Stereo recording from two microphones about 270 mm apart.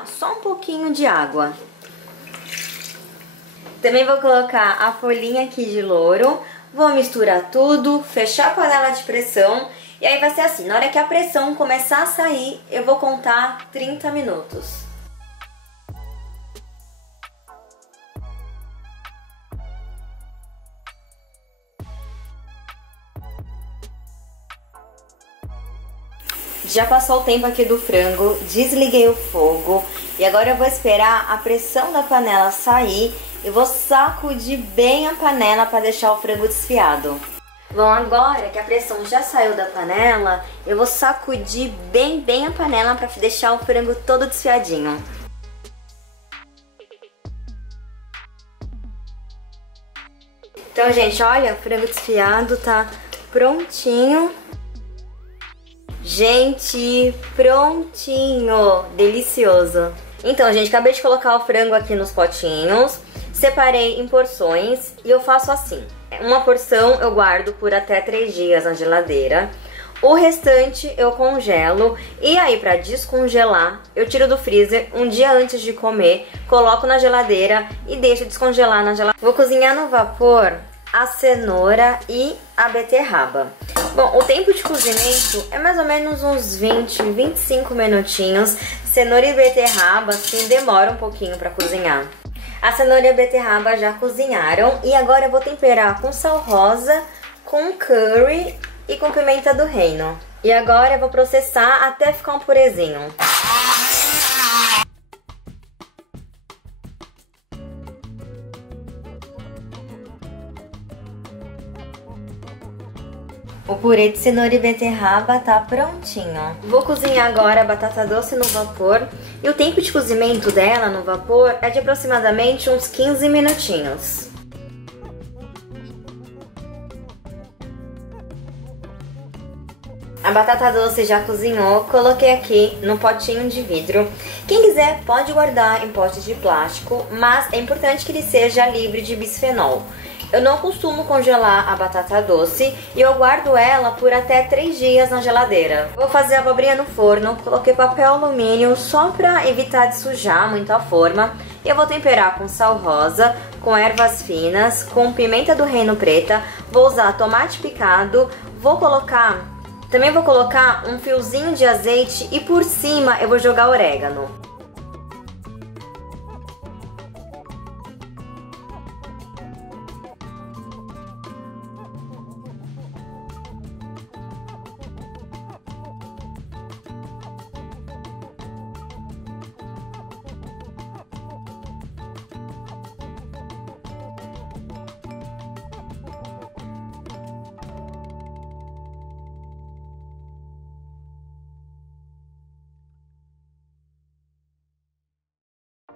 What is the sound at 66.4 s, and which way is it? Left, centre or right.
A woman's voice, centre.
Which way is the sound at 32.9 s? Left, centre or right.
Right.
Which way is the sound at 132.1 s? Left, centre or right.
Centre.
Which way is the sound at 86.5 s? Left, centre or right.
Centre.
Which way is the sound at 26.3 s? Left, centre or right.
Centre.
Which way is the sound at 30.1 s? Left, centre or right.
Centre.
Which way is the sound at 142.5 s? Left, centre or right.
Centre.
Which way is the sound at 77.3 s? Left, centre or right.
Centre.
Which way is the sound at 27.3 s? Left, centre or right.
Centre.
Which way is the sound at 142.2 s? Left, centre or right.
Right.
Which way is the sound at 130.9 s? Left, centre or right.
Centre.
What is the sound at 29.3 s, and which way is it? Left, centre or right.
Speech, right.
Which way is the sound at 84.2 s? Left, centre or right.
Centre.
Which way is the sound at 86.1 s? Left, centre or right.
Centre.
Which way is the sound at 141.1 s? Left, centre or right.
Centre.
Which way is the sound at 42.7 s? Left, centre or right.
Centre.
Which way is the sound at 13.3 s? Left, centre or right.
Centre.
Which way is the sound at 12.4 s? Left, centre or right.
Right.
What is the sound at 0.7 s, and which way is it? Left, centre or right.
Speech, centre.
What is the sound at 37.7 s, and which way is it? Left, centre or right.
Speech, centre.